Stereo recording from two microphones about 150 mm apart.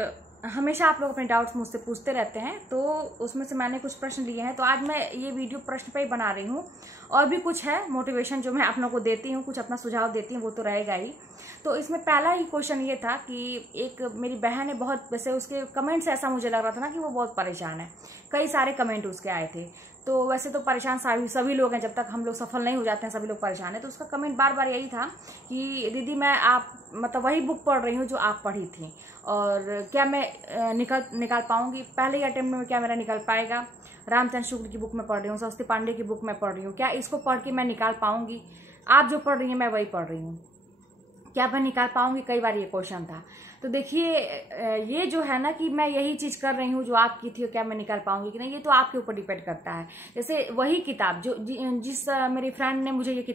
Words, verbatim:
हमेशा आप लोग अपने डाउट्स मुझसे पूछते रहते हैं, तो उसमें से मैंने कुछ प्रश्न लिए हैं, तो आज मैं ये वीडियो प्रश्न पे ही बना रही हूँ। और भी कुछ है मोटिवेशन जो मैं आप लोगों को देती हूँ, कुछ अपना सुझाव देती हूँ, वो तो रहेगा ही। तो इसमें पहला ही क्वेश्चन ये था कि एक मेरी बहन है, बहुत वैसे उसके कमेंट से ऐसा मुझे लग रहा था ना कि वो बहुत परेशान है, कई सारे कमेंट उसके आए थे। तो वैसे तो परेशान सभी सभी लोग हैं, जब तक हम लोग सफल नहीं हो जाते हैं सभी लोग परेशान हैं। तो उसका कमेंट बार बार यही था कि दीदी मैं आप मतलब वही बुक पढ़ रही हूँ जो आप पढ़ी थी, और क्या मैं निकल निकाल पाऊंगी, पहले ही अटेम्प्ट में क्या मेरा निकल पाएगा। रामचंद्र शुक्ल की बुक में पढ़ रही हूँ, सरस्वती पांडे की बुक में पढ़ रही हूँ, क्या इसको पढ़ के मैं निकाल पाऊंगी, आप जो पढ़ रही हैं मैं वही पढ़ रही हूँ, क्या मैं निकाल पाऊंगी, कई बार ये क्वेश्चन था। तो देखिए ये जो है ना कि मैं यही चीज कर रही हूँ जो आप की थी, क्या मैं निकाल पाऊंगी कि नहीं, ये तो आपके ऊपर डिपेंड करता है। जैसे वही किताब जो जिस मेरी फ्रेंड ने मुझे ये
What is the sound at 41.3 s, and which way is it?
A woman's voice, 15° right (ahead or behind).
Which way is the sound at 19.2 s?
15° right (ahead or behind).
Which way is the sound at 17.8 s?
15° right (ahead or behind).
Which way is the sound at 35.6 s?
15° right (ahead or behind).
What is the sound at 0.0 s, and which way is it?
A woman's voice, 15° right (ahead or behind).